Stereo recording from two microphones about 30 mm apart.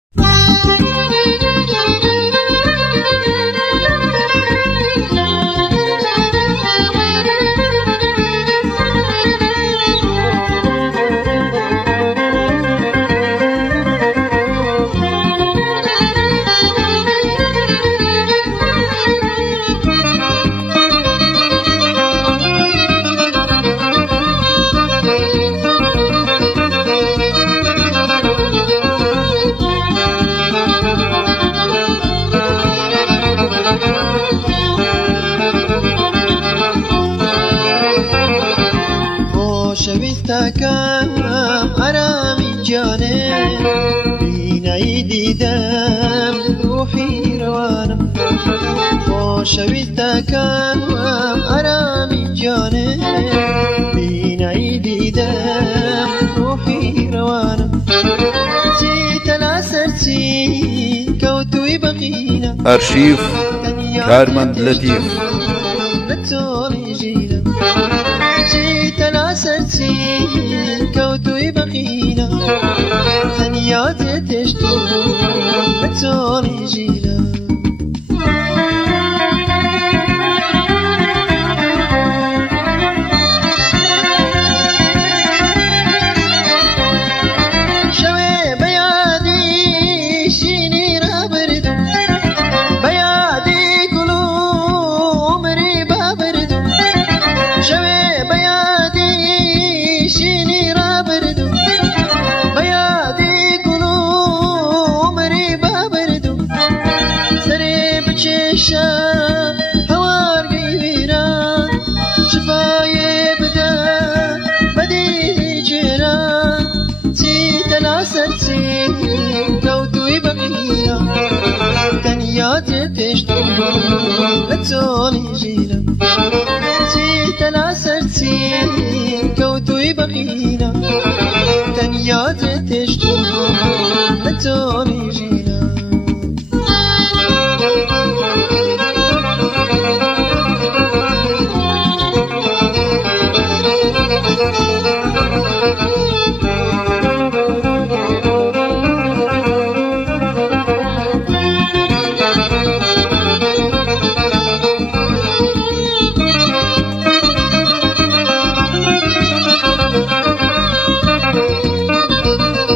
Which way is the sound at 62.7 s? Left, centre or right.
Centre.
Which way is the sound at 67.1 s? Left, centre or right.
Right.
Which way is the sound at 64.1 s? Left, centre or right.
Centre.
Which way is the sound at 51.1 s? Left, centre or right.
Right.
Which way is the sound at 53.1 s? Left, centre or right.
Right.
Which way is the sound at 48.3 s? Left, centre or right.
Right.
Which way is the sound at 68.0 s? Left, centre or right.
Right.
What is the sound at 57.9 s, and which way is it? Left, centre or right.
Music, right.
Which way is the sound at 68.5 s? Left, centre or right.
Right.